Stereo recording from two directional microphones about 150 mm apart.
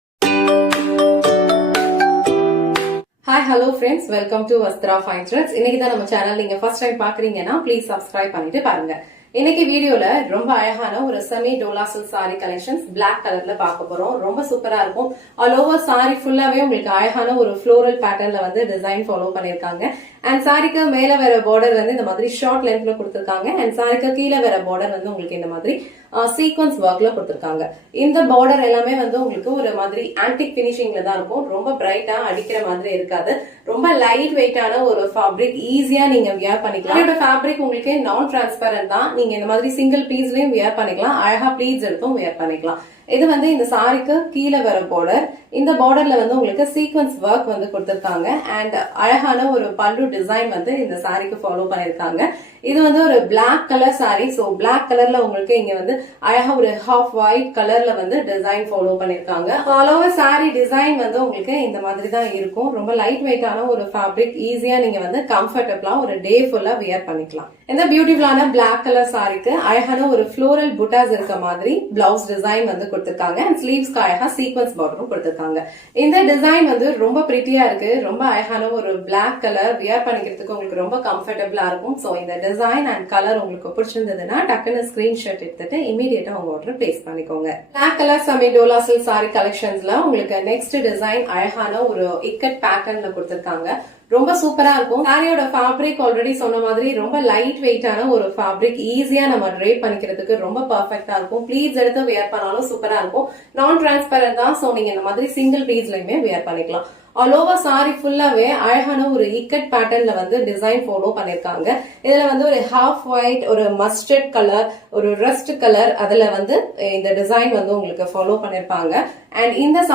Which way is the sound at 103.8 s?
15° right (ahead or behind).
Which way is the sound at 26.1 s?
25° right (ahead or behind).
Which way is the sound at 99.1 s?
20° right (ahead or behind).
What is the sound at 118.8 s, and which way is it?
A woman's voice, 20° right (ahead or behind).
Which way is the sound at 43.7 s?
20° right (ahead or behind).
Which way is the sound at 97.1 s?
20° right (ahead or behind).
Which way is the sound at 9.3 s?
20° right (ahead or behind).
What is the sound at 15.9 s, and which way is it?
Speech, 20° right (ahead or behind).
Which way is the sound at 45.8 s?
20° right (ahead or behind).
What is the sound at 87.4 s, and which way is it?
A woman's voice, 20° right (ahead or behind).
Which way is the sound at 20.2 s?
20° right (ahead or behind).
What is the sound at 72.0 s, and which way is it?
A woman's voice, 20° right (ahead or behind).